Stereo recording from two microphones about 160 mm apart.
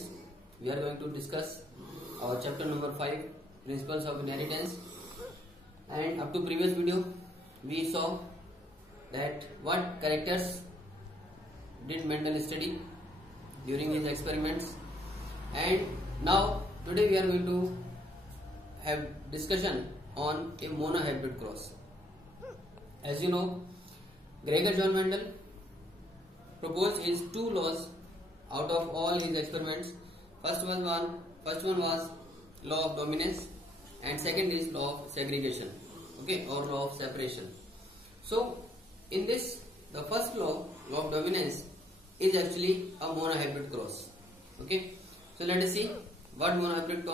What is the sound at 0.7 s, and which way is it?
Speech, 35° right (ahead or behind).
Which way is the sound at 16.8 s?
30° right (ahead or behind).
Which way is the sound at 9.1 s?
30° right (ahead or behind).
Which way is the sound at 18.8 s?
35° right (ahead or behind).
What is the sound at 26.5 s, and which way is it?
A man's voice, 40° right (ahead or behind).